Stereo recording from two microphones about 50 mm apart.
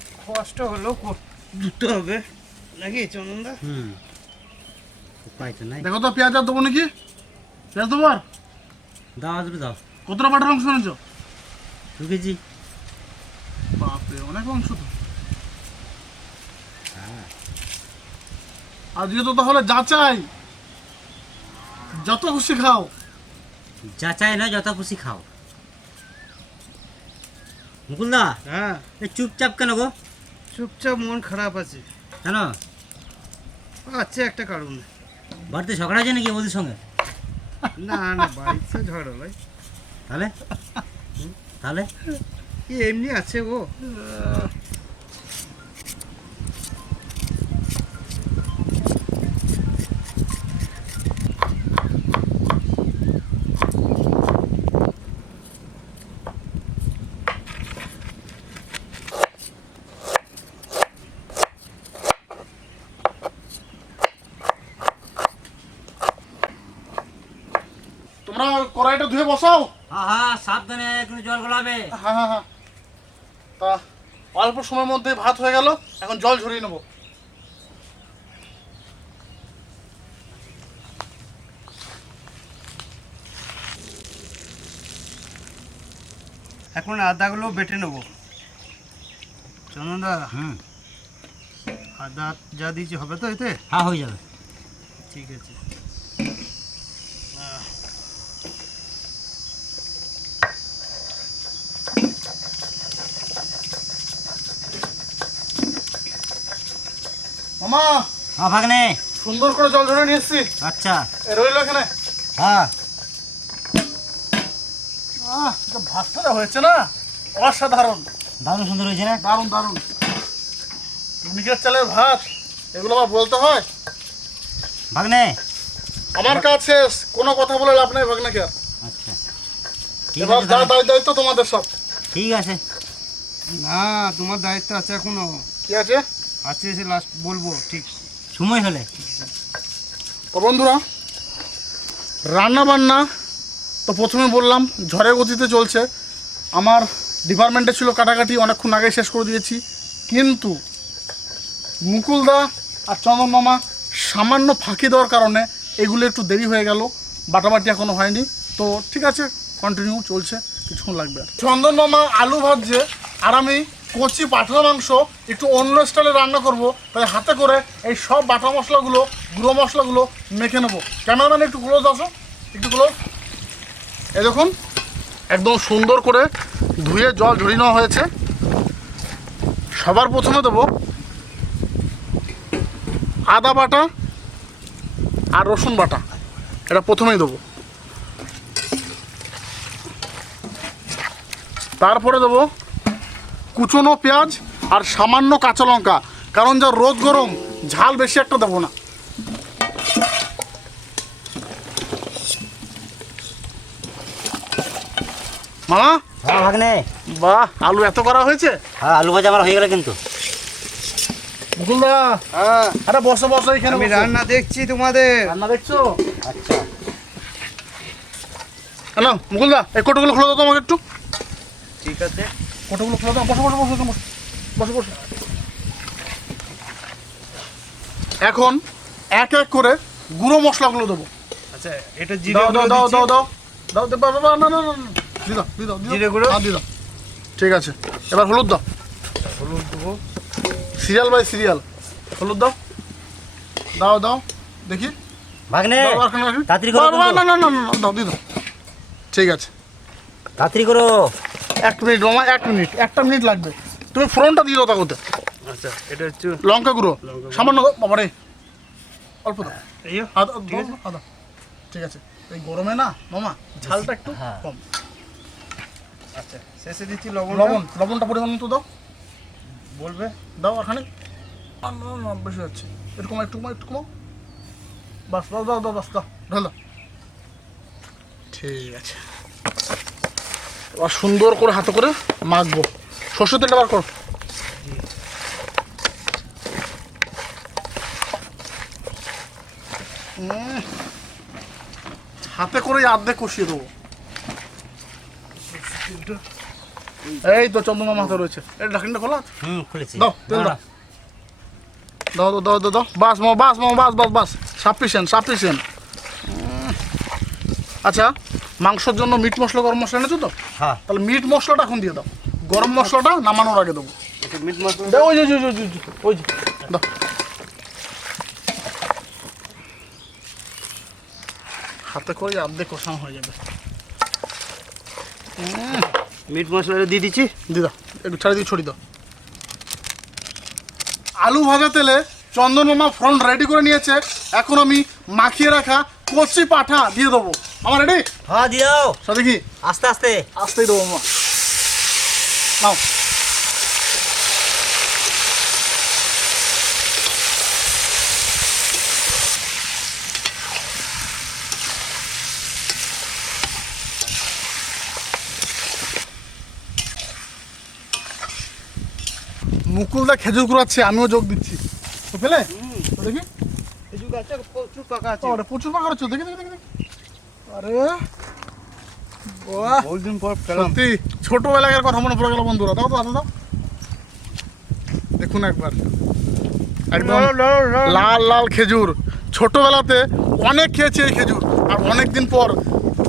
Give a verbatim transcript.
কষ্ট হলেও করতে হবে নাকি চন্দনদা? হুম, উপায় তো নাই। দেখো তো পেঁয়াজ আর দেবো নাকি? পেঁয়াজ দেবো আর দাও, আসবে দাও। কতটা বাটার অংশ এনেছ? দু কেজি। বাপরে, অনেক অংশ তো। হ্যাঁ, আজকে তো তাহলে যা চাই যত খুশি খাও। যা চাই না, যত খুশি খাও। মুকুলদা, হ্যাঁ চুপচাপ কেন গো? চুপচাপ মন খারাপ আছে। কেন? আচ্ছা, একটা কারণ। বাড়িতে ঝগড়া আছে নাকি বৌদির সঙ্গে? না না, বাড়িতে ঝগড়া নয়। তাহলে তাহলে কি এমনি আছে গো? কড়াইটা ধুয়ে বসাও। হ্যাঁ হ্যাঁ, সাবধানে, একটু জল গলাবে। হ্যাঁ হ্যাঁ হ্যাঁ। তা অল্প সময়ের মধ্যে ভাত হয়ে গেল, এখন জল ঝরিয়ে নেব। এখন আদাগুলো বেটে নেব। চন্দনদা, হুম, আদা যা দিয়েছি হবে তো এতে? হ্যাঁ, হয়ে যাবে। ঠিক আছে। মামা। হ্যাঁ ভাগ্নে, সুন্দর করে জল ঝরিয়ে নিয়ে এসছি। আচ্ছা, রইল এখানে। হ্যাঁ, ভাতটা হয়েছে না অসাধারণ, দারুণ সুন্দর হয়েছে না? দারুণ দারুণ। মিনিকেট চালের ভাত, এগুলো আবার বলতে হয়? ভাগ্নে, আমার কাজ শেষ, কোনো কথা বলে লাভ নেই ভাগ্নে। কে? আচ্ছা, এবার যা দায়িত্ব তোমাদের সব। ঠিক আছে। না, তোমার দায়িত্ব আছে এখনো। কি আছে? আছে, এসে লাস্ট বলবো ঠিক সময় হলে। তো বন্ধুরা, রান্না বান্না তো প্রথমে বললাম ঝড়ের গতিতে চলছে। আমার ডিপার্টমেন্টে ছিল কাটাকাটি, অনেকক্ষণ আগে শেষ করে দিয়েছি। কিন্তু মুকুলদা আর চন্দন মামা সামান্য ফাঁকি দেওয়ার কারণে এগুলো একটু দেরি হয়ে গেল, বাটাবাটি এখনও হয়নি। তো ঠিক আছে, কন্টিনিউ চলছে, কিছুক্ষণ লাগবে। চন্দন মামা আলু ভাজছে, আর আমি কচি পাঁঠার মাংস একটু অন্য স্টাইলে রান্না করব। তাই হাতে করে এই সব বাটা মশলাগুলো, গুঁড়ো মশলাগুলো মেখে নেবো। ক্যামেরাম্যান একটু ক্লোজ আসো, একটু ক্লোজ। এই দেখুন, একদম সুন্দর করে ধুয়ে জল ঝরিয়ে নেওয়া হয়েছে। সবার প্রথমে দেবো আদা বাটা আর রসুন বাটা, এটা প্রথমেই দেবো। তারপরে দেবো কুচনো পেঁয়াজ আর সামান্য কাঁচা লঙ্কা, কারণ যা রোদ গরম, ঝাল বেশি একটা দেবো না। মামা হ্যাঁ ভাগ্নে বাহ আলু এত করা হয়েছে হ্যাঁ আলু ভাজা আমার হয়ে গেল কিন্তু মুকুলদা হ্যাঁ আরে বসো বসো এখানে আমি রান্না দেখছি তোমাদের রান্না দেখছো আচ্ছা হ্যালো মুকুলদা এই কোটোগুলো খুলে দাও তো আমাকে একটু ঠিক আছে কোটোগুলো খুলে দাও বসো বসো বসো বসো বসো এখন এক এক করে গুঁড়ো মশলাগুলো দেবো আচ্ছা এটা জিরে দাও দাও দাও দাও দাও দাও না না না দি দাও দি দাও জিরে গুঁড়ো হ্যাঁ দি দাও ঠিক আছে এবার হলুদ দাও হলুদ দেবো সিরিয়াল বাই সিরিয়াল হলুদ দাও দাও দাও দেখি ভাগ্নে তাড়াতাড়ি করো না না না না দাও দি দাও ঠিক আছে তাড়াতাড়ি করো এক মিনিট মামা এক মিনিট একটা মিনিট লাগবে তুমি ফোড়নটা দিয়ে দাও তাতে আচ্ছা এটা হচ্ছে লঙ্কা গুঁড়ো সামান্য বাবা রে অল্প দাও এই আদা আদা ঠিক আছে এই গরমে না মামা ঝালটা একটু কম আচ্ছা শেষে দিচ্ছি লবণ লবণ লবণটা পরিমাণ মতো দাও বলবে দাও ওখানে না না বেশি যাচ্ছে এরকম একটু কম একটু কম বাস দাও দাও দাও বাস দাও ঢাল ঠিক আছে আর সুন্দর করে হাতে করে মাখবো সরষের তেলটা বার করো হাতে করে আর্ধেক কষিয়ে দেবো এই তো চন্দনা মাথা রয়েছে এটা ঢাকনিটা খোলা হুম খুলেছি দাও তেল দাও দাও দাও দাও দাও বাস মা বাস মা বাস বাস বাস সাফিসিয়েন্ট সাফিসিয়েন্ট আচ্ছা মাংসের জন্য মিট মশলা গরম মশলা এনেছো তো হ্যাঁ তাহলে মিট মশলাটা এখন দিয়ে দাও গরম মশলাটা নামানোর আগে দেবো মিট মশলা দাও ওই যে ওই যে দাও হাতে করে আর্ধেক কষানো হয়ে যাবে মিট মশলাটা দিয়ে দিচ্ছি দিয়ে দাও একটু ছাড়ি দিয়ে ছড়িয়ে দাও আলু ভাজা তেলে চন্দন মামা ফ্রন্ট রেডি করে নিয়েছে এখন আমি মাখিয়ে রাখা কচি পাঠা দিয়ে দেবো আমার রেডি হ্যাঁ দিয়ে দাও সাথে কি আস্তে আস্তে আস্তেই দেবো মামা নাও মুকুলদা খেজুর কুড়াচ্ছে আমিও যোগ দিচ্ছি তো ফেলে দেখি খেজুর গাছটা প্রচুর পাকা আছে আরে প্রচুর পাকা আছে দেখি দেখি দেখি আরে বাহ বহুত দিন পর পেলাম সত্যি ছোটবেলার কথা মনে পড়ে গেল বন্ধুরা দাও তো দাও দাও দেখুন একবার একদম লাল লাল খেজুর ছোটবেলাতে অনেক খেয়েছি এই খেজুর আর অনেক দিন পর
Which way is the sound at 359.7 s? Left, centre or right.
Centre.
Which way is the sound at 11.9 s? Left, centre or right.
Centre.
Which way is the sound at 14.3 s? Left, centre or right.
Centre.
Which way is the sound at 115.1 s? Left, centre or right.
Left.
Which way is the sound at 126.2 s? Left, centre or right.
Centre.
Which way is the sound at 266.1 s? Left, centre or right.
Centre.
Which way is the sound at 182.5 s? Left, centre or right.
Left.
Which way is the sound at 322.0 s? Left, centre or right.
Centre.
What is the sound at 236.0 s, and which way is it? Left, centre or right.
Speech, centre.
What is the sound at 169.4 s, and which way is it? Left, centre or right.
Speech, centre.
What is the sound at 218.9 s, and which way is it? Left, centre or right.
Speech, centre.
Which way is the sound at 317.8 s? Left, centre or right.
Centre.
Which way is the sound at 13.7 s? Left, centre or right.
Centre.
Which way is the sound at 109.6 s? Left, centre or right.
Right.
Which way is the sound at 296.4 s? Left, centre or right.
Centre.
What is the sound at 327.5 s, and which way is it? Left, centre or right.
Speech, centre.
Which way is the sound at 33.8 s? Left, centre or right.
Centre.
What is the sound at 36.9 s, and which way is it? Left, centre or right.
Chopping, right.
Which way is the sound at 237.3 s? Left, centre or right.
Centre.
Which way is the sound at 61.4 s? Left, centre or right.
Centre.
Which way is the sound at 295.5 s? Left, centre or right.
Centre.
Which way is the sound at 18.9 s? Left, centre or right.
Centre.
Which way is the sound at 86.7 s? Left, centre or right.
Centre.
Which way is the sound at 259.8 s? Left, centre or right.
Centre.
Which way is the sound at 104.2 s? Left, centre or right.
Centre.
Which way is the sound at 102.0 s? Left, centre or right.
Centre.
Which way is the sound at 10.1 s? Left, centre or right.
Right.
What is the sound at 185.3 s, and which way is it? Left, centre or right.
Speech, centre.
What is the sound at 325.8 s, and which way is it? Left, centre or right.
Speech, right.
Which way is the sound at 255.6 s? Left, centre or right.
Centre.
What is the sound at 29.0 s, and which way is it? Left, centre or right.
Speech, centre.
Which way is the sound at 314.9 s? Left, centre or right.
Centre.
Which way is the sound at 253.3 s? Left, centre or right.
Right.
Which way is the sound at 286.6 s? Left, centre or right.
Centre.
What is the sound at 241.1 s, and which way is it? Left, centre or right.
Speech, left.